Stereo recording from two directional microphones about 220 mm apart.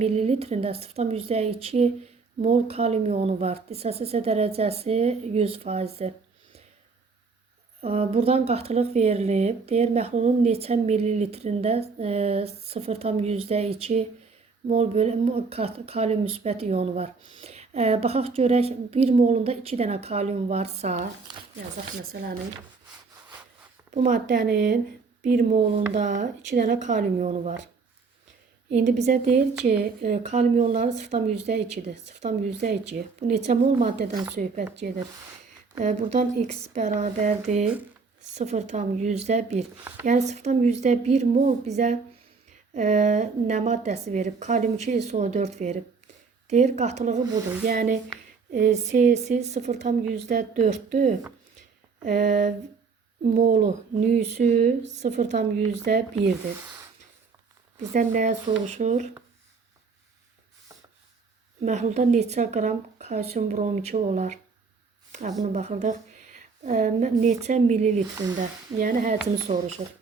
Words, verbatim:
millilitrində sıfır tam yüzdə iki mol kalium iyonu var. Dissosiasiya dərəcəsi yüz faizdir. Buradan qatılıq verilib. Deyir, məhlulun neçə millilitrində sıfır tam yüzdə iki mol kalium müsbət iyonu var. Baxaq görək, bir molunda iki dənə kalium varsa, yazaq məsələni. Bu maddənin bir molunda iki dənə kalium iyonu var. İndi bizə deyir ki, kalium iyonları sıfır tam yüzdə ikidir. sıfır tam yüzdə iki. Bu neçə mol maddədən söhbət gedir? Buradan x bərabərdir sıfır tam yüzdə bir. Yəni sıfır tam yüzdə bir mol bizə e, nə maddəsi verib? Kalium iki S O dörd verib. Deyir, qatılığı budur. Yəni e, C'si sıfır tam yüzdə dörddür. E, molu, nüsü sıfır tam yüzdə birdir. Bizdən nəyə soruşur? Məhlulda neçə qram kalsium brom iki olar? Bunu baxırdıq. Neçə millilitrində? Yəni həcmi soruşur.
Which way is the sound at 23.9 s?
35° right (ahead or behind).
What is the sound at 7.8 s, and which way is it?
Speech, 25° right (ahead or behind).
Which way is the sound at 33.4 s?
35° right (ahead or behind).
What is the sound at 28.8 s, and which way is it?
A woman's voice, 35° right (ahead or behind).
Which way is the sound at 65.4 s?
30° right (ahead or behind).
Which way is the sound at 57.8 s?
35° right (ahead or behind).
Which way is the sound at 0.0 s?
30° right (ahead or behind).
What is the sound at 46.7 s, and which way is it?
Speech, 30° right (ahead or behind).